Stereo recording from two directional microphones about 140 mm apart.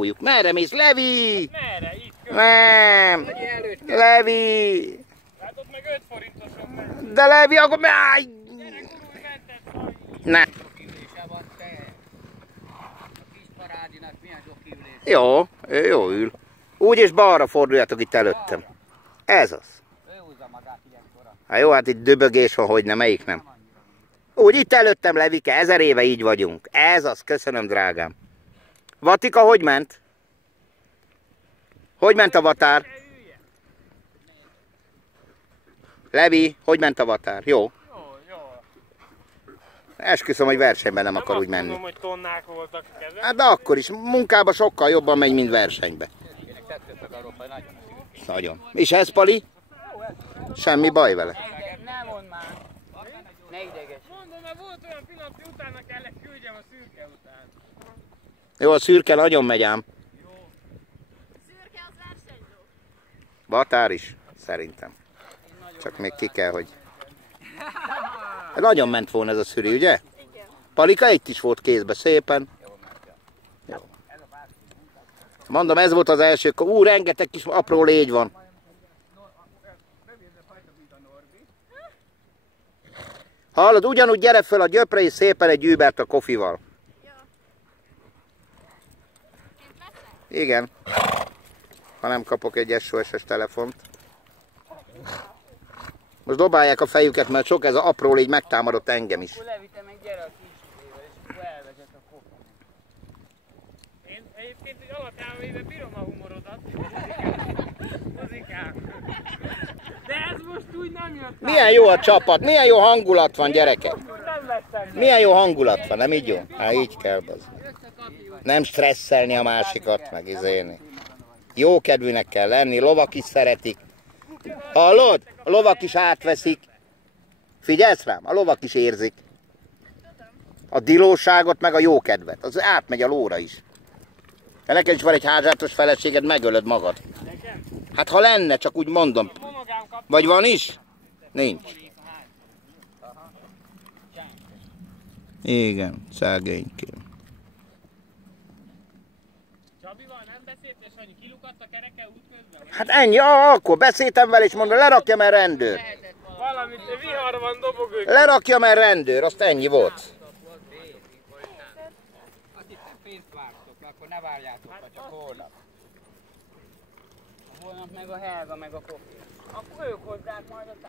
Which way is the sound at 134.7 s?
30° left (ahead or behind).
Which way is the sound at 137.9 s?
45° left (ahead or behind).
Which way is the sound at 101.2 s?
10° left (ahead or behind).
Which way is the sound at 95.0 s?
25° left (ahead or behind).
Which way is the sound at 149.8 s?
35° right (ahead or behind).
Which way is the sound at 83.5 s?
30° left (ahead or behind).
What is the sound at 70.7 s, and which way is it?
Speech, 35° left (ahead or behind).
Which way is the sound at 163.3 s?
65° right (ahead or behind).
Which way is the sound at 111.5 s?
50° left (ahead or behind).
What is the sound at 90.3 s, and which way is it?
Speech, 20° left (ahead or behind).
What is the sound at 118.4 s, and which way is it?
Speech, 60° left (ahead or behind).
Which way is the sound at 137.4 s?
85° left.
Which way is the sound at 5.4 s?
60° left (ahead or behind).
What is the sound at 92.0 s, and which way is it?
Speech, 25° left (ahead or behind).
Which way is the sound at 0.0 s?
40° left (ahead or behind).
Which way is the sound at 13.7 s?
90° right.